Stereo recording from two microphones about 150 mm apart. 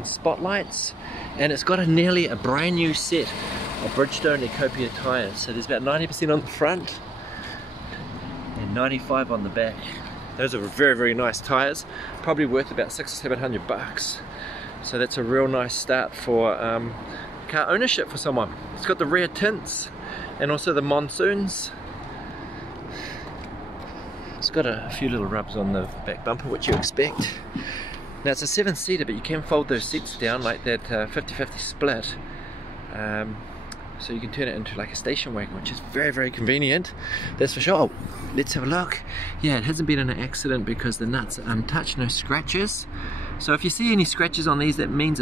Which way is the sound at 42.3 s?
20° left (ahead or behind).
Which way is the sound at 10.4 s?
15° left (ahead or behind).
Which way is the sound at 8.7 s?
5° right (ahead or behind).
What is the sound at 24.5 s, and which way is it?
Speech, 5° left (ahead or behind).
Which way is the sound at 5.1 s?
10° left (ahead or behind).